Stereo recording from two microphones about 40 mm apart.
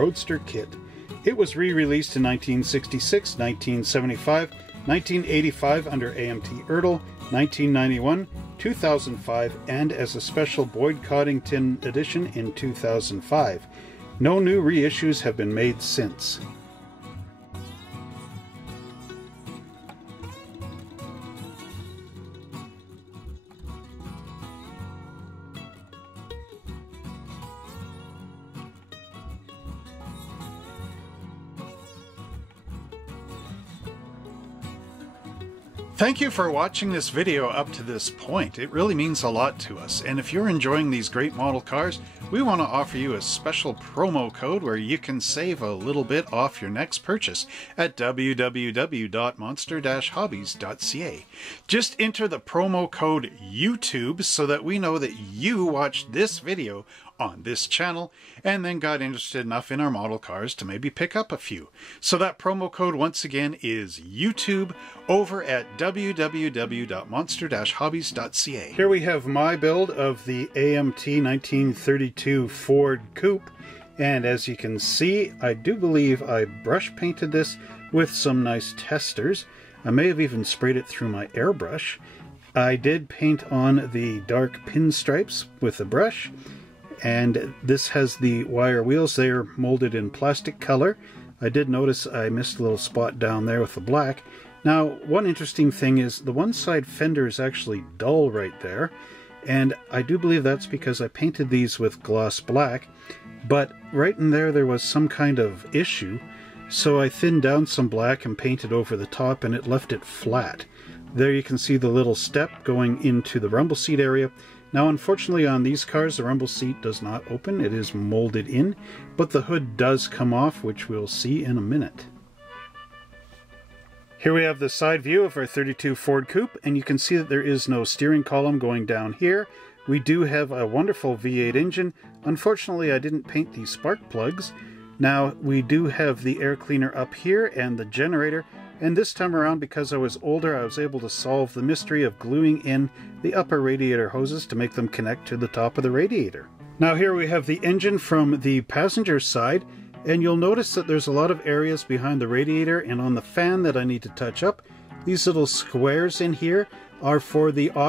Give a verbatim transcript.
Roadster kit. It was re-released in nineteen sixty-six, nineteen seventy-five, nineteen eighty-five under A M T Ertl, nineteen ninety-one, two thousand five, and as a special Boyd Coddington edition in two thousand five. No new reissues have been made since. Thank you for watching this video up to this point. It really means a lot to us. And if you're enjoying these great model cars, we want to offer you a special promo code where you can save a little bit off your next purchase at w w w dot monster dash hobbies dot c a. Just enter the promo code YouTube so that we know that you watched this video on this channel and then got interested enough in our model cars to maybe pick up a few. So that promo code once again is YouTube over at w w w dot monster dash hobbies dot c a. Here we have my build of the A M T nineteen thirty-two Ford Coupe, and as you can see, I do believe I brush painted this with some nice testers. I may have even sprayed it through my airbrush. I did paint on the dark pinstripes with a brush. And this has the wire wheels. They are molded in plastic color. I did notice I missed a little spot down there with the black. Now, one interesting thing is the one side fender is actually dull right there. And I do believe that's because I painted these with gloss black. But right in there, there was some kind of issue. So I thinned down some black and painted over the top, and it left it flat. There you can see the little step going into the rumble seat area. Now, unfortunately, on these cars, the rumble seat does not open. It is molded in, but the hood does come off, which we'll see in a minute. Here we have the side view of our thirty-two Ford Coupe, and you can see that there is no steering column going down here. We do have a wonderful V eight engine. Unfortunately, I didn't paint the spark plugs. Now, we do have the air cleaner up here and the generator. And this time around, because I was older, I was able to solve the mystery of gluing in the upper radiator hoses to make them connect to the top of the radiator. Now here we have the engine from the passenger side, and you'll notice that there's a lot of areas behind the radiator and on the fan that I need to touch up. These little squares in here are for the option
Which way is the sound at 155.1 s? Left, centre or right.
Centre.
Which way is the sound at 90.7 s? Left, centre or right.
Left.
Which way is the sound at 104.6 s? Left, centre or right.
Left.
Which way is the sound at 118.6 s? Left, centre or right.
Left.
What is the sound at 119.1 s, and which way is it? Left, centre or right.
Speech, left.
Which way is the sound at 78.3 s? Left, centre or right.
Centre.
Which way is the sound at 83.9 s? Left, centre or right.
Left.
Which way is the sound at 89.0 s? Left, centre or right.
Left.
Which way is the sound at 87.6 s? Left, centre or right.
Left.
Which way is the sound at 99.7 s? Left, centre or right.
Left.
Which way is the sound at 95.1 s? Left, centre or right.
Left.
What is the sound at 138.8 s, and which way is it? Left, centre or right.
Speech, left.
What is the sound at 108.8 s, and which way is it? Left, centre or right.
Speech, left.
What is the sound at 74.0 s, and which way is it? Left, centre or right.
Speech, centre.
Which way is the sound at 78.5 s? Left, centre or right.
Left.